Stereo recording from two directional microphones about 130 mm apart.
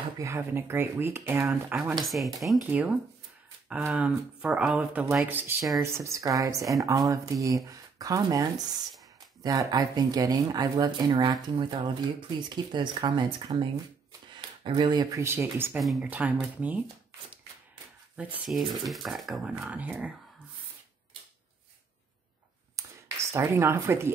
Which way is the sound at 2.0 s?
Centre (ahead or behind).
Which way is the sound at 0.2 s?
20° right (ahead or behind).